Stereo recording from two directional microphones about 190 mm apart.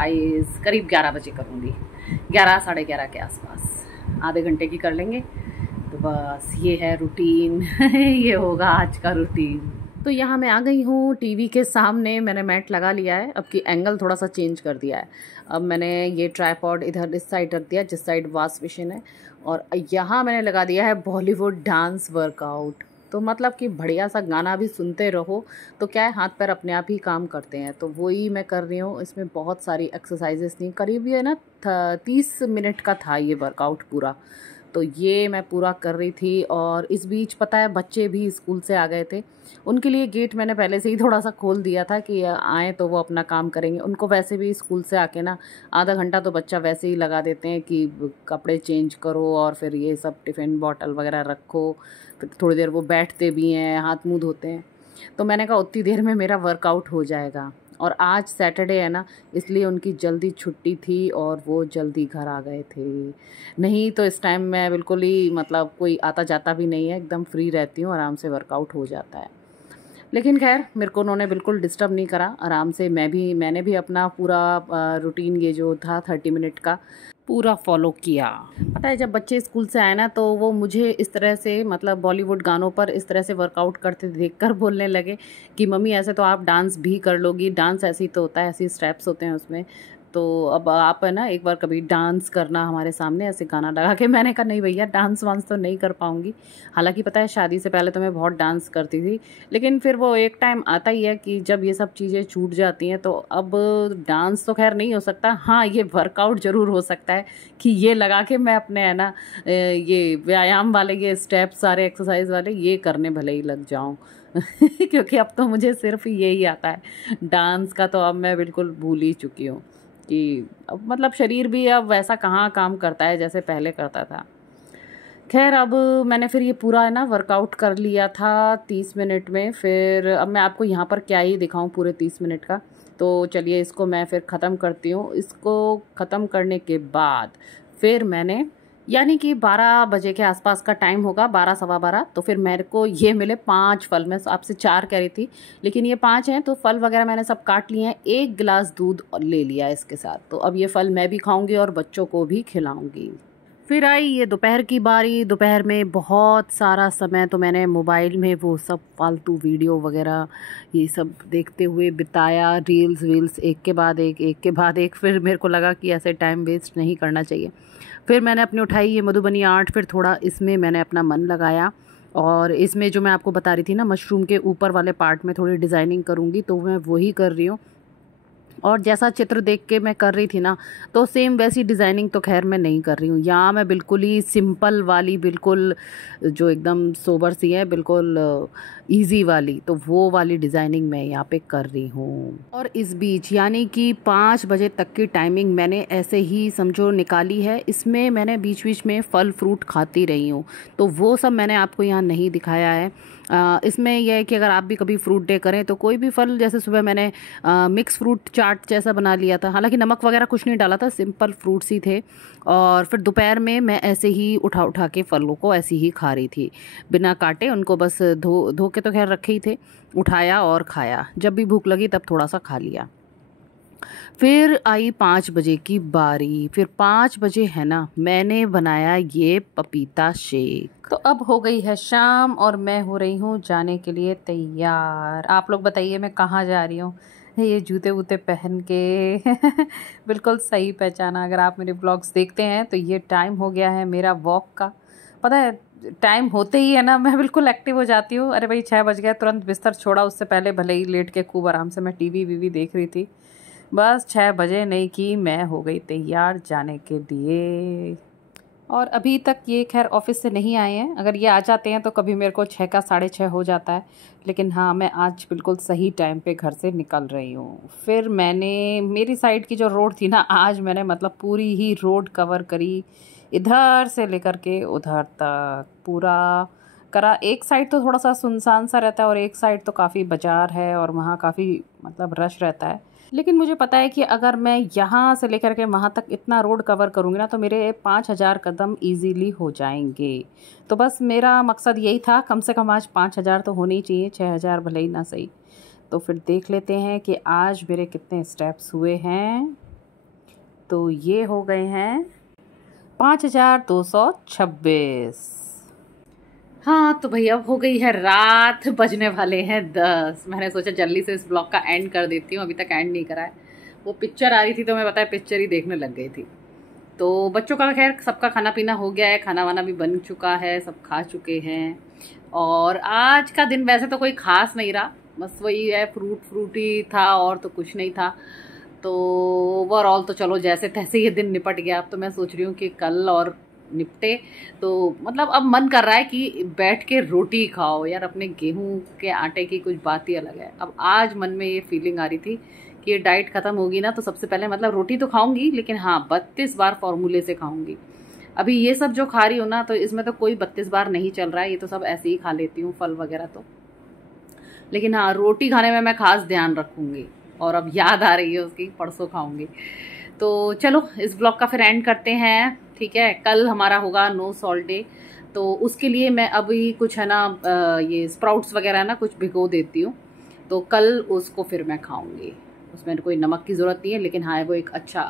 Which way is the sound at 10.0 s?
25° left (ahead or behind).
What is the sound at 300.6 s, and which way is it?
A woman's voice, 45° left (ahead or behind).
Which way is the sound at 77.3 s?
50° left (ahead or behind).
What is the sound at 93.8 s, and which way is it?
Speech, 35° left (ahead or behind).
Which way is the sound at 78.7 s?
25° left (ahead or behind).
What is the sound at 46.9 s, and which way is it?
Speech, 30° left (ahead or behind).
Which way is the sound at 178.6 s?
40° left (ahead or behind).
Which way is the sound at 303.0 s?
40° left (ahead or behind).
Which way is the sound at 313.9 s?
20° right (ahead or behind).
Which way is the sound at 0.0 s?
10° right (ahead or behind).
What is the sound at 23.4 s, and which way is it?
A woman's voice, 15° left (ahead or behind).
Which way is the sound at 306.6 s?
Centre (ahead or behind).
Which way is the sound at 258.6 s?
45° left (ahead or behind).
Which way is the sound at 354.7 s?
10° right (ahead or behind).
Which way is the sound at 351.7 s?
5° right (ahead or behind).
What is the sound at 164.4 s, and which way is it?
Speech, 40° left (ahead or behind).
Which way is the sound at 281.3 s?
40° left (ahead or behind).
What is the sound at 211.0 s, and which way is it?
Speech, 45° left (ahead or behind).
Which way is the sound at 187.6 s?
40° left (ahead or behind).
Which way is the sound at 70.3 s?
30° left (ahead or behind).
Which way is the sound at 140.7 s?
35° left (ahead or behind).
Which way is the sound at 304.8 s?
40° left (ahead or behind).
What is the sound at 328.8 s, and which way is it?
A woman's voice, 5° right (ahead or behind).